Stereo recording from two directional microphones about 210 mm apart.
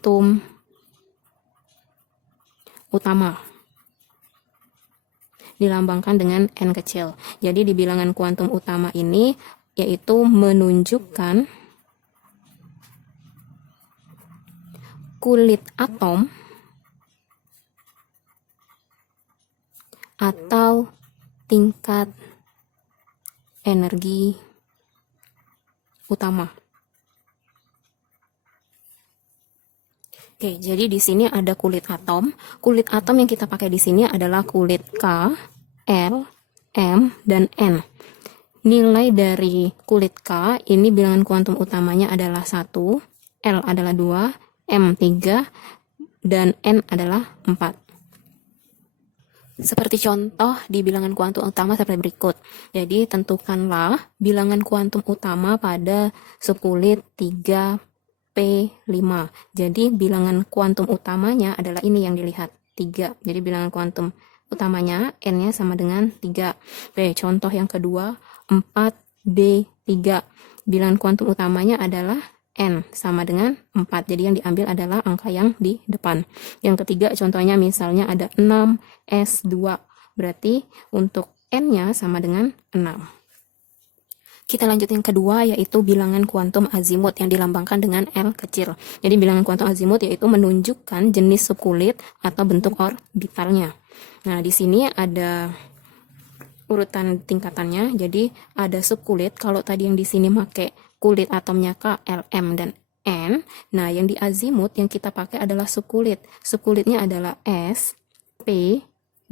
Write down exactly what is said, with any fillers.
momentum utama, dilambangkan dengan N kecil. Jadi di bilangan kuantum utama ini yaitu menunjukkan kulit atom atau tingkat energi utama. Oke, jadi di sini ada kulit atom. Kulit atom yang kita pakai di sini adalah kulit K, L, M, dan N. Nilai dari kulit K ini bilangan kuantum utamanya adalah satu, L adalah dua, M tiga, dan N adalah empat. Seperti contoh di bilangan kuantum utama seperti berikut. Jadi tentukanlah bilangan kuantum utama pada subkulit tiga P lima. Jadi bilangan kuantum utamanya adalah ini yang dilihat, tiga. Jadi bilangan kuantum utamanya N-nya sama dengan tiga. Oke, contoh yang kedua, empat B tiga. Bilangan kuantum utamanya adalah N sama dengan empat. Jadi yang diambil adalah angka yang di depan. Yang ketiga contohnya misalnya ada enam S dua. Berarti untuk N-nya sama dengan enam. Kita lanjut yang kedua, yaitu bilangan kuantum azimut yang dilambangkan dengan L kecil. Jadi bilangan kuantum azimut yaitu menunjukkan jenis subkulit atau bentuk orbitalnya. Nah, di sini ada urutan tingkatannya. Jadi ada subkulit. Kalau tadi yang di sini pakai kulit atomnya K, L, M, dan N. Nah, yang di azimut yang kita pakai adalah subkulit. Subkulitnya adalah S, P,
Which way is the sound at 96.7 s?
50° left (ahead or behind).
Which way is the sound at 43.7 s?
50° left (ahead or behind).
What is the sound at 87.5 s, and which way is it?
A woman's voice, 50° left (ahead or behind).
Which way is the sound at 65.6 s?
45° left (ahead or behind).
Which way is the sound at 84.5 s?
55° left (ahead or behind).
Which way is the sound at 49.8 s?
50° left (ahead or behind).